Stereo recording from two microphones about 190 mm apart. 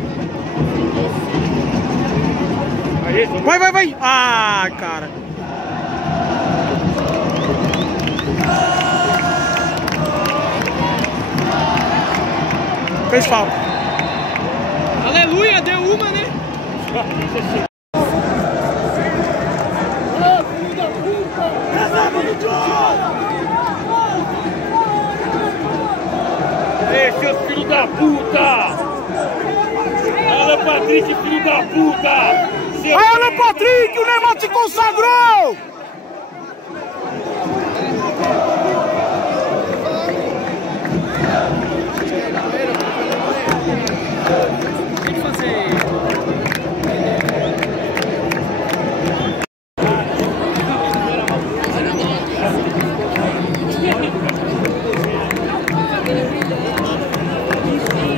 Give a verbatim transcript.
Vai, vai, vai! Ah, cara! Fez falta. Aleluia, deu uma, né? Ô, filho da puta! Reserva do John! Ei, seus filhos da puta! Alan Patrick, filho da puta! Seu Alan Patrick, o Neymar te consagrou! Tem que fazer.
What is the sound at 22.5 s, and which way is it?
Speech, 25° left (ahead or behind).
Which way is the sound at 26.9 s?
15° left (ahead or behind).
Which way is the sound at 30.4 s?
30° left (ahead or behind).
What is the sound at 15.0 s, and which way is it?
Speech, 70° left (ahead or behind).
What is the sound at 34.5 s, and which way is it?
Speech, 20° left (ahead or behind).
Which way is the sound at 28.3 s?
30° left (ahead or behind).